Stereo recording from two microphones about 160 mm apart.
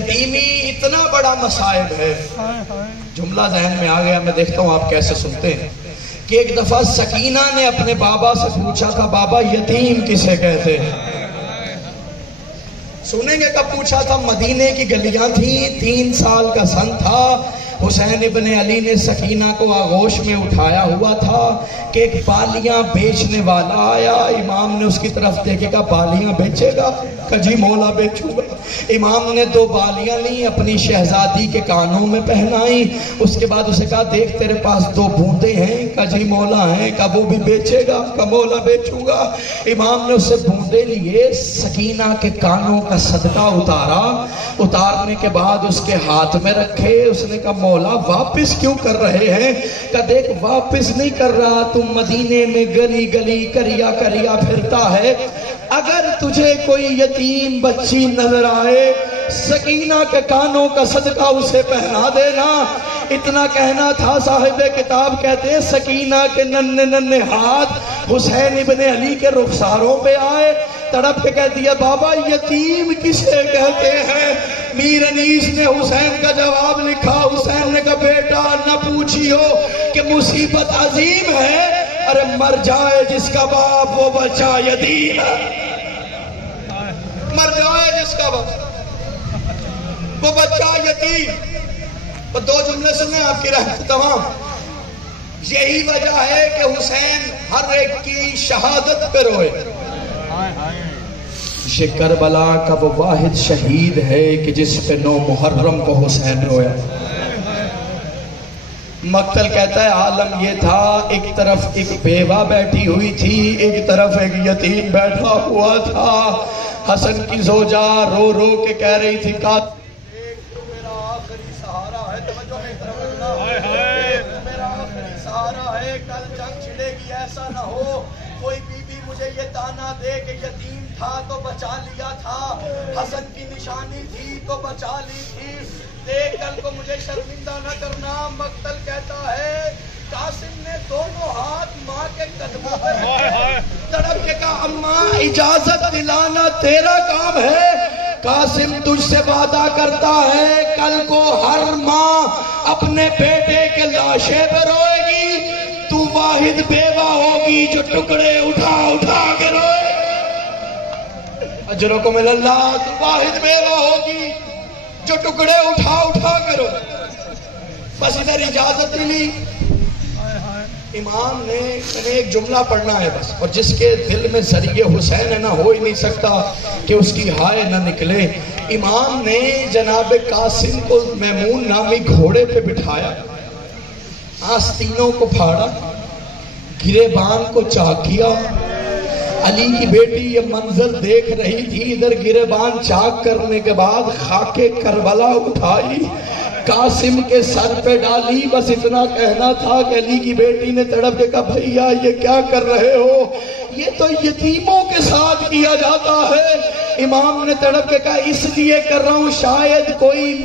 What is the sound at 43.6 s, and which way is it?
A man's voice, 50° left (ahead or behind).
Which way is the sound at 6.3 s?
55° left (ahead or behind).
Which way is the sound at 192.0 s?
55° left (ahead or behind).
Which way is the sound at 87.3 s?
55° left (ahead or behind).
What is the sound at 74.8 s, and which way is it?
Music, 55° left (ahead or behind).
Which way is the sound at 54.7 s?
50° left (ahead or behind).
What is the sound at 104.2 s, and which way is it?
A man's voice, 60° left (ahead or behind).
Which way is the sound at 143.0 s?
90° left.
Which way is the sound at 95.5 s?
55° left (ahead or behind).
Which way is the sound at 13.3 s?
55° left (ahead or behind).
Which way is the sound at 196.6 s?
55° left (ahead or behind).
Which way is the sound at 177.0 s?
55° left (ahead or behind).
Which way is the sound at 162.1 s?
55° left (ahead or behind).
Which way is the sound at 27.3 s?
55° left (ahead or behind).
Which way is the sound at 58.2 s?
50° left (ahead or behind).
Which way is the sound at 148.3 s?
55° left (ahead or behind).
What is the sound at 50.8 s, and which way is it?
A man's voice, 50° left (ahead or behind).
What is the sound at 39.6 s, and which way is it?
A man's voice, 50° left (ahead or behind).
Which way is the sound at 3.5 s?
55° left (ahead or behind).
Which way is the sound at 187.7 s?
55° left (ahead or behind).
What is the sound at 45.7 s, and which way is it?
A man's voice, 50° left (ahead or behind).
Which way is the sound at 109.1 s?
50° left (ahead or behind).